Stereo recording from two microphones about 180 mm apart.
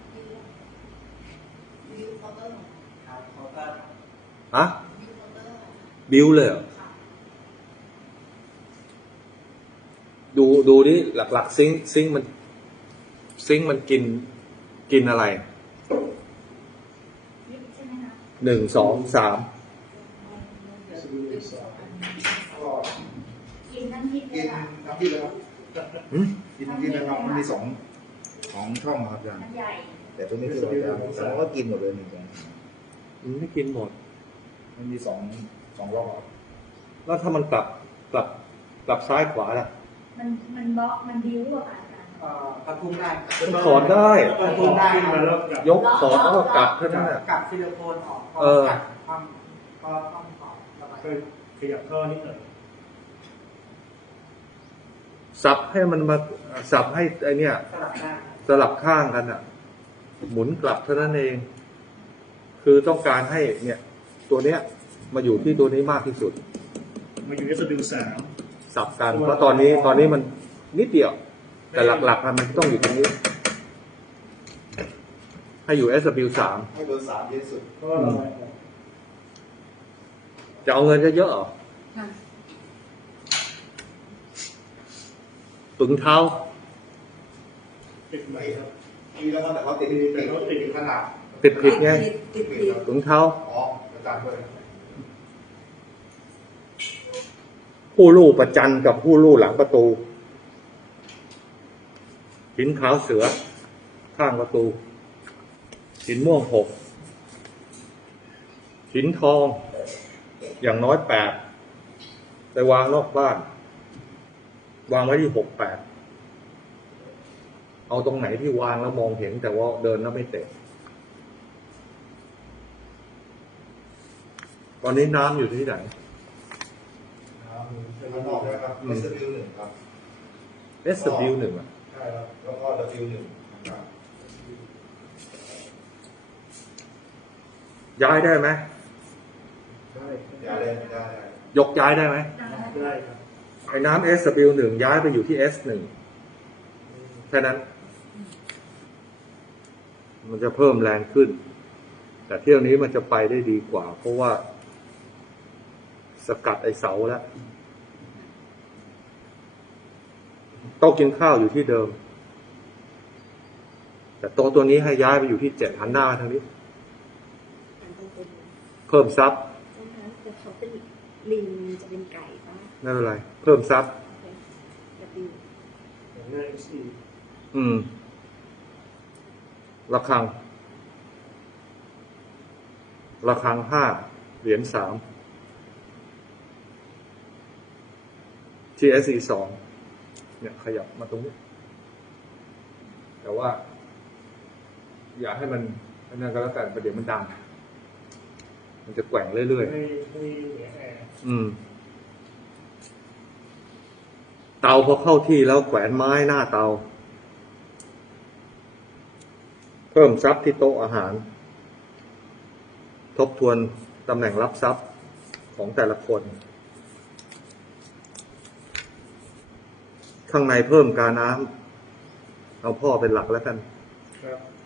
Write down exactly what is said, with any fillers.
ฮะบิวเลยเหรอดูดูดิหลักๆซิงซิงมันซิงมันกินกินอะไรหนึ่งสองสามกินน้ำพริกกินน้ำพริกแล้วกินกินแล้วมันมีสองของช่องครับอาจารย์แต่ตัวนี้คืออาจารย์แล้วก็กินหมดเลยหนึ่งสองมันไม่กินหมดมันมีสองสองรอบแล้วถ้ามันกลับกลับกลับซ้ายขวาล่ะมันมันบล็อกมันบิ้วอ่ะอาจารย์กระทุ้งได้ถอดได้กระทุ้งได้ยกถอดแล้วก็กลับแค่นั้นกลับซิลิโคนออกเออความความความถอดขยับท่อนิดหน่อยสับให้มันมาสับให้ไอเนี้ยสลับข้างกันอ่ะหมุนกลับเท่านั้นเองคือต้องการให้เนี่ยตัวเนี้ยมาอยู่ที่ตัวนี้มากที่สุดมาอยู่ที่สะดือสามสับกันเพราะตอนนี้ตอนนี้มันนิดเดียวแต่หลักๆมันต้องอยู่ตรงนี้ให้อยู่ เอส ดับเบิลยู สามให้เบอร์สามเยอะสุดจะเอาเงินเยอะๆหรอปึงเท้าติดไหมครับมีแล้วแต่เขาติดแต่เขาติดขนาดติดผิดไงปึงเท้าอ๋ออาจารย์ด้วยผู้ลู่ประจันกับผู้ลู่หลังประตูหินขาวเสือข้างประตูหินม่วงหกหินทองอย่างน้อยแปดไปวางนอกบ้านวางไว้ที่หกแปดเอาตรงไหนที่วางแล้วมองเห็นแต่ว่าเดินแล้วไม่เตะตอนนี้น้ำอยู่ที่ไหนข้างนอกนะครับ เอส ดับเบิลยู หนึ่งครับ เอส ดับเบิลยู หนึ่งอ่ะใช่ครับแล้วก็ ดับเบิลยู หนึ่งครับย้ายได้ไหมได้ย้ายได้ได้ยกย้ายได้ไหมได้ครับไอ้น้ำ เอส ดับเบิลยู หนึ่งย้ายไปอยู่ที่ เอส หนึ่งแค่นั้นมันจะเพิ่มแรงขึ้นแต่เที่ยวนี้มันจะไปได้ดีกว่าเพราะว่าสกัดไอ้เสาแล้วโต๊ะกินข้าวอยู่ที่เดิมแต่โต๊ะตัวนี้ให้ย้ายไปอยู่ที่เจ็ดหันหน้าทางนี้เพิ่มซับแต่เขาเป็นลิงจะเป็นไก่ป่ะไม่เป็นไรเพิ่มซับอืมระฆังระฆังห้าเหรียญสามที เอส อี สองเนี่ยขยับมาตรงนี้แต่ว่าอย่าให้มันนั่นก็แล้วกันประเดี๋ยวมันดังมันจะแกว่งเรื่อยๆอืมเตาพอเข้าที่แล้วแขวนไม้หน้าเตาเพิ่มซับที่โต๊ะอาหารทบทวนตำแหน่งรับซับของแต่ละคนข้างในเพิ่มกาน้ำเอาพ่อเป็นหลักแล้วกัน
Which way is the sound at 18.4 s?
15° right (ahead or behind).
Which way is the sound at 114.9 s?
15° right (ahead or behind).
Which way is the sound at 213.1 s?
15° right (ahead or behind).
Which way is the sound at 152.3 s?
15° right (ahead or behind).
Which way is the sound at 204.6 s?
15° right (ahead or behind).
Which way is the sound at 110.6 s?
5° right (ahead or behind).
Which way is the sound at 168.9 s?
15° right (ahead or behind).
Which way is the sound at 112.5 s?
10° right (ahead or behind).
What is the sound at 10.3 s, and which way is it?
Speech, 15° right (ahead or behind).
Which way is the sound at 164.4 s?
15° right (ahead or behind).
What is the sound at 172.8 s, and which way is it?
A man's voice, 15° right (ahead or behind).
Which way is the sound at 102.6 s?
10° right (ahead or behind).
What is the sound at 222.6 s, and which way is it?
A man's voice, 15° right (ahead or behind).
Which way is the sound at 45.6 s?
Centre (ahead or behind).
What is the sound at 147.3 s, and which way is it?
A man's voice, 15° right (ahead or behind).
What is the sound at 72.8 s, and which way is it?
Speech, 55° right (ahead or behind).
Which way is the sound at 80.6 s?
15° right (ahead or behind).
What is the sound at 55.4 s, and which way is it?
A man's voice, 10° right (ahead or behind).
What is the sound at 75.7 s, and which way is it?
A man's voice, 10° right (ahead or behind).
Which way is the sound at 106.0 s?
5° right (ahead or behind).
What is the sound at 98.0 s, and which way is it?
Speech, 20° right (ahead or behind).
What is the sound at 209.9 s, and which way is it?
A man's voice, 15° right (ahead or behind).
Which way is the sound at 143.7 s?
15° right (ahead or behind).